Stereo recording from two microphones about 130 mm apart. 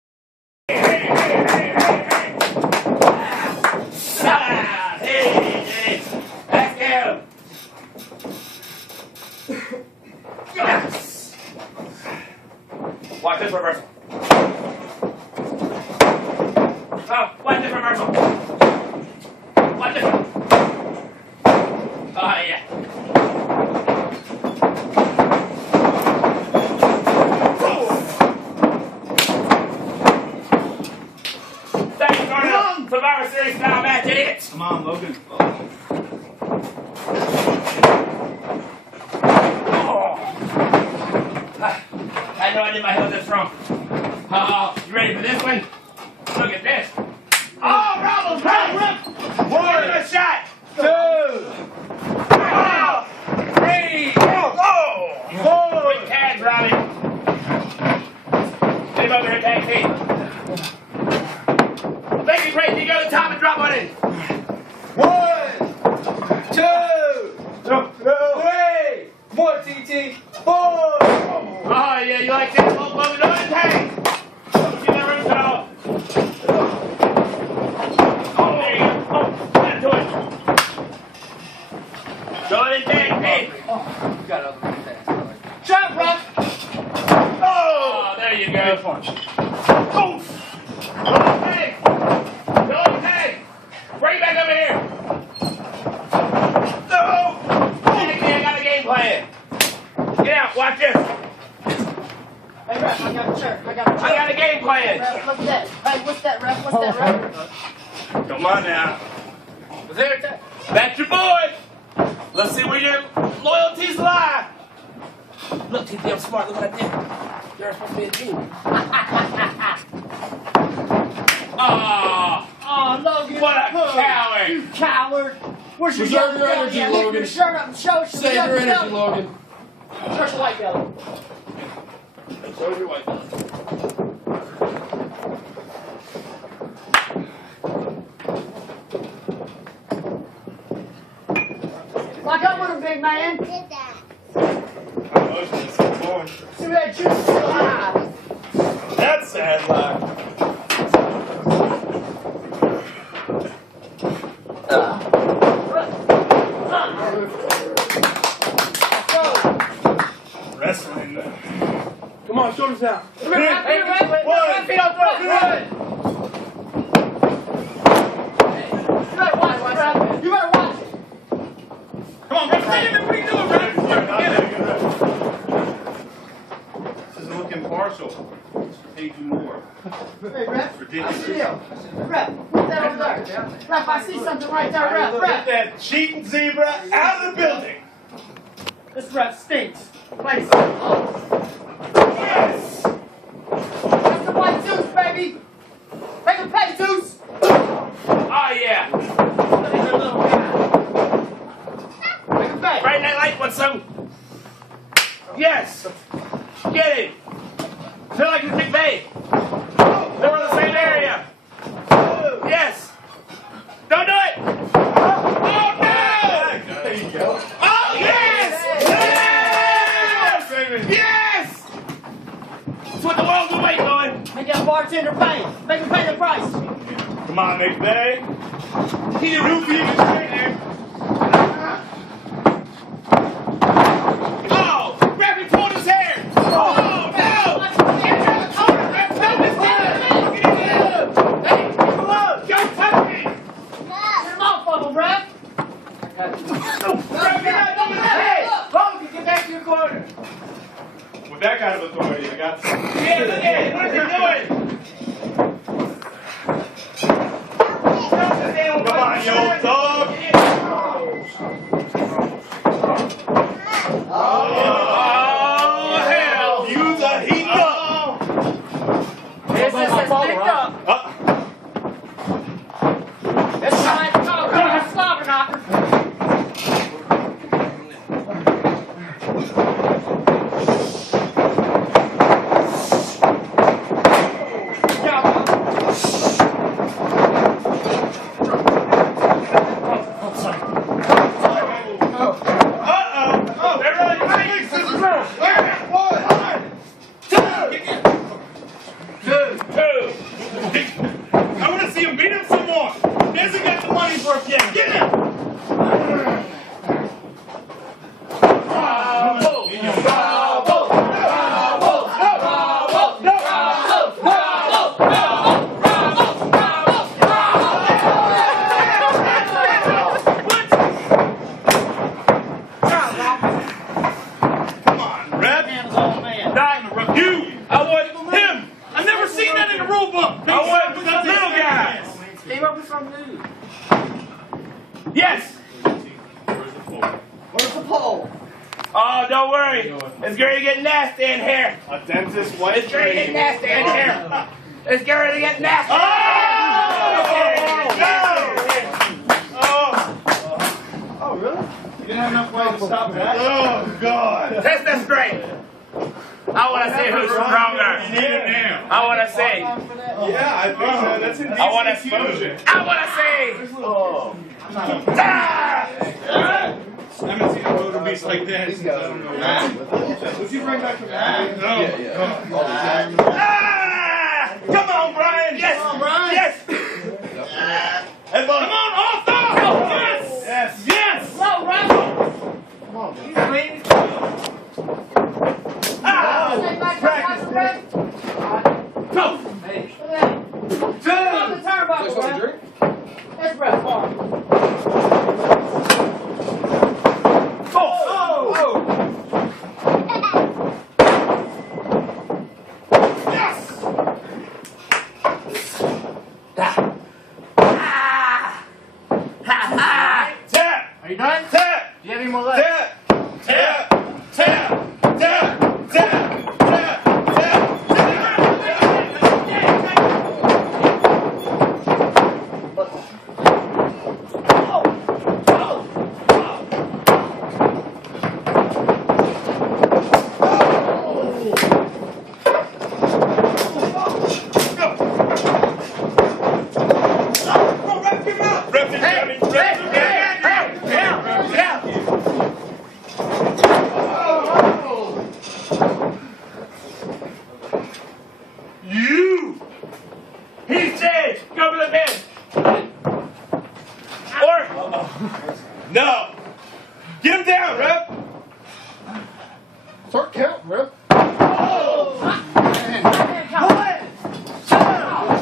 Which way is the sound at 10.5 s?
Centre (ahead or behind).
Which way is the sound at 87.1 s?
Centre (ahead or behind).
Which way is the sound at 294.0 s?
Centre (ahead or behind).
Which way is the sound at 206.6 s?
5° right (ahead or behind).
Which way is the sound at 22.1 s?
Centre (ahead or behind).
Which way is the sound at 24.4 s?
Centre (ahead or behind).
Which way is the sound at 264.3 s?
Centre (ahead or behind).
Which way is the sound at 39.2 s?
Centre (ahead or behind).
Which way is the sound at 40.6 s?
5° right (ahead or behind).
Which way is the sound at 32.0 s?
5° left (ahead or behind).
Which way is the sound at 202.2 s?
5° right (ahead or behind).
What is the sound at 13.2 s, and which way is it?
Drawer open or close, centre (ahead or behind).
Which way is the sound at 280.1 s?
Centre (ahead or behind).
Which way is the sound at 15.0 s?
Centre (ahead or behind).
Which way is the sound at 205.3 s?
Centre (ahead or behind).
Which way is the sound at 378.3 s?
5° right (ahead or behind).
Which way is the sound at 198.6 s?
Centre (ahead or behind).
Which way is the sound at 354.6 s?
Centre (ahead or behind).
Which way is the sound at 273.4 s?
Centre (ahead or behind).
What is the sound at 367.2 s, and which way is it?
Speech, centre (ahead or behind).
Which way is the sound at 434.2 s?
Centre (ahead or behind).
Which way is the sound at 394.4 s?
Centre (ahead or behind).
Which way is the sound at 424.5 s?
5° left (ahead or behind).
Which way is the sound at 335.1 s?
5° left (ahead or behind).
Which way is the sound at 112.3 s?
25° right (ahead or behind).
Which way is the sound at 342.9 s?
Centre (ahead or behind).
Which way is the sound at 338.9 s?
5° left (ahead or behind).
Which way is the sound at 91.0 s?
Centre (ahead or behind).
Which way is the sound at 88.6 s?
Centre (ahead or behind).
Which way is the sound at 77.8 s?
Centre (ahead or behind).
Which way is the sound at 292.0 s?
Centre (ahead or behind).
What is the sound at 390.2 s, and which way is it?
Knock, centre (ahead or behind).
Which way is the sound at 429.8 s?
Centre (ahead or behind).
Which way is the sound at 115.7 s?
Centre (ahead or behind).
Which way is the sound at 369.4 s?
Centre (ahead or behind).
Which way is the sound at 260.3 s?
Centre (ahead or behind).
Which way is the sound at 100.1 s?
5° left (ahead or behind).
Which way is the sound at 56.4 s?
20° left (ahead or behind).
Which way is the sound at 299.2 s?
Centre (ahead or behind).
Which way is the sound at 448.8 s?
Centre (ahead or behind).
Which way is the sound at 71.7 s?
Centre (ahead or behind).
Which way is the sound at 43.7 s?
10° left (ahead or behind).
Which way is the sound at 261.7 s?
Centre (ahead or behind).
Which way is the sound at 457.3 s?
Centre (ahead or behind).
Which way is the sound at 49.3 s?
Centre (ahead or behind).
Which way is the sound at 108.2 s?
Centre (ahead or behind).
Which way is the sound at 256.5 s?
5° right (ahead or behind).